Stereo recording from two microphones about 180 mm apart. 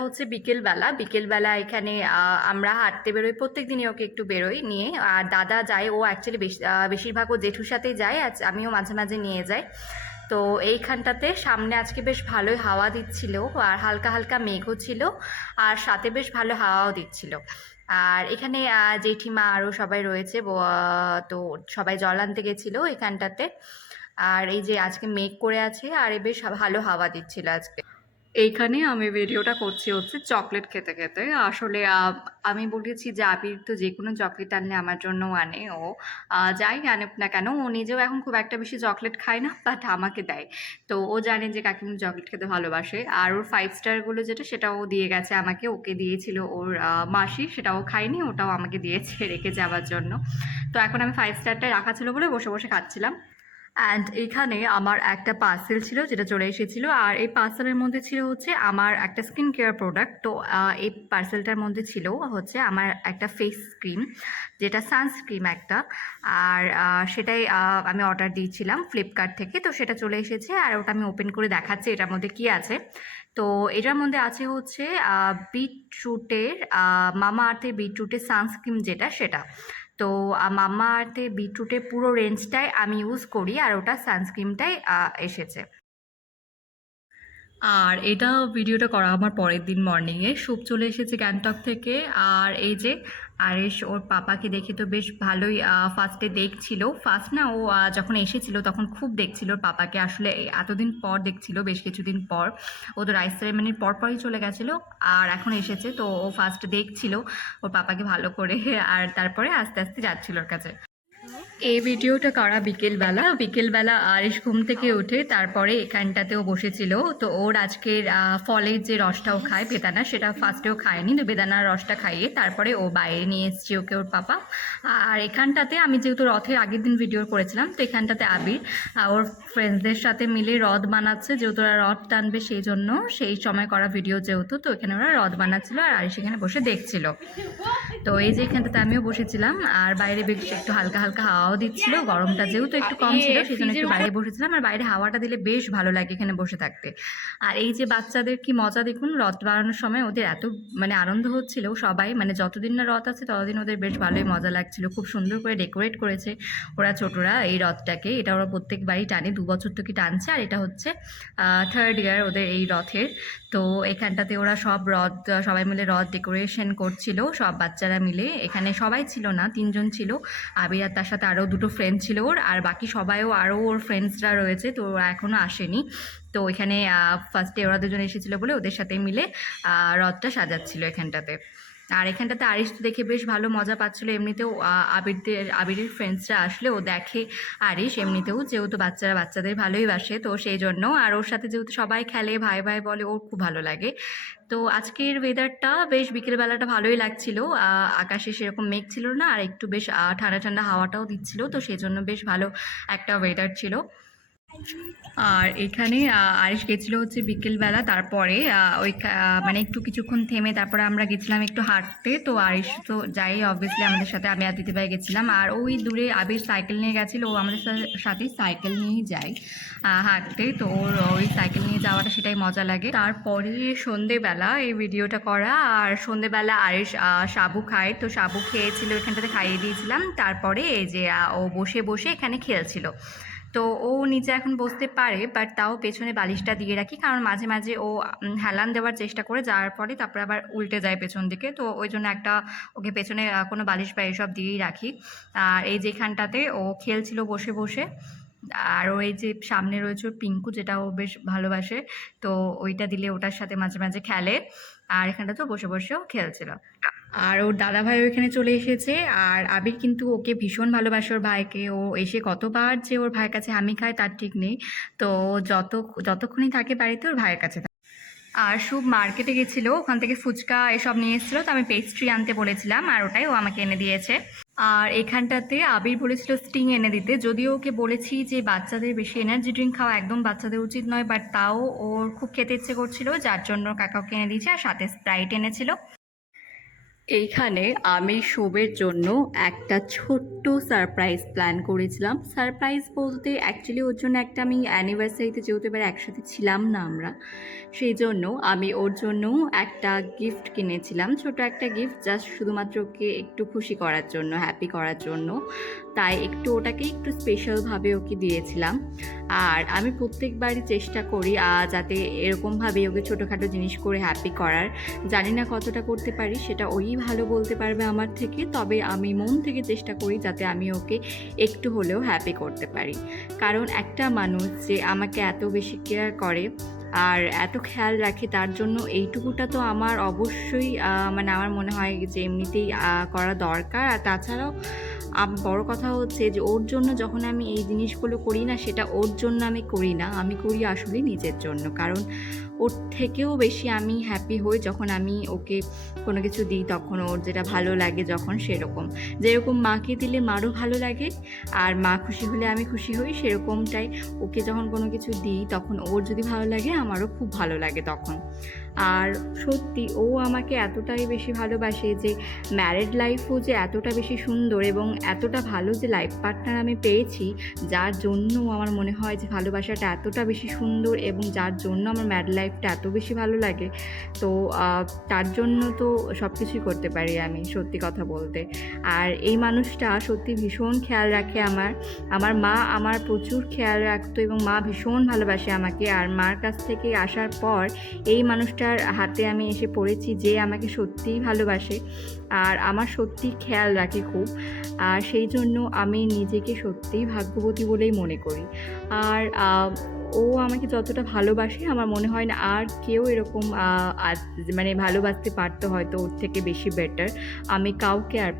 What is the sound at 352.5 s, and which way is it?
Speech, centre (ahead or behind).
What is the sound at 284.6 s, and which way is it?
A woman's voice, 10° left (ahead or behind).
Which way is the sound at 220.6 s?
35° left (ahead or behind).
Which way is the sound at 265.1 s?
35° left (ahead or behind).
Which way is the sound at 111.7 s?
35° left (ahead or behind).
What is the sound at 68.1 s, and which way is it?
A woman's voice, 15° left (ahead or behind).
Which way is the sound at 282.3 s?
15° left (ahead or behind).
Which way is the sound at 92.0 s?
60° left (ahead or behind).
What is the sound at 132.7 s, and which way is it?
Speech, 50° left (ahead or behind).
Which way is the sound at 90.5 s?
35° left (ahead or behind).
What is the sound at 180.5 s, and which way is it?
Speech, 15° left (ahead or behind).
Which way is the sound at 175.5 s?
10° left (ahead or behind).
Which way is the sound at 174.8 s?
35° left (ahead or behind).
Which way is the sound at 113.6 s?
40° left (ahead or behind).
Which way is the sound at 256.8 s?
40° left (ahead or behind).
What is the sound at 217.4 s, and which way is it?
Speech, 10° left (ahead or behind).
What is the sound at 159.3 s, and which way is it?
Speech, 35° left (ahead or behind).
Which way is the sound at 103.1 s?
15° left (ahead or behind).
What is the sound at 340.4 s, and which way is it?
Speech, 5° left (ahead or behind).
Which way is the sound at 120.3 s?
45° left (ahead or behind).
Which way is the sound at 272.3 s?
10° left (ahead or behind).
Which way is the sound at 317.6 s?
15° left (ahead or behind).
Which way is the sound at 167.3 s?
15° left (ahead or behind).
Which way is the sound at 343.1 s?
5° left (ahead or behind).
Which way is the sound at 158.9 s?
15° left (ahead or behind).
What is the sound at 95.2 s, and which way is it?
Speech, 60° left (ahead or behind).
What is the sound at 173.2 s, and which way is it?
Speech, 50° left (ahead or behind).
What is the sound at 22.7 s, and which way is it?
A woman's voice, 15° left (ahead or behind).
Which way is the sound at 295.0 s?
10° left (ahead or behind).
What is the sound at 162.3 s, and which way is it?
Speech, 80° left.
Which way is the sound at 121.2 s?
55° left (ahead or behind).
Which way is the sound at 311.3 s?
10° left (ahead or behind).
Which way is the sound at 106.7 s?
15° left (ahead or behind).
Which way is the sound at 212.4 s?
10° left (ahead or behind).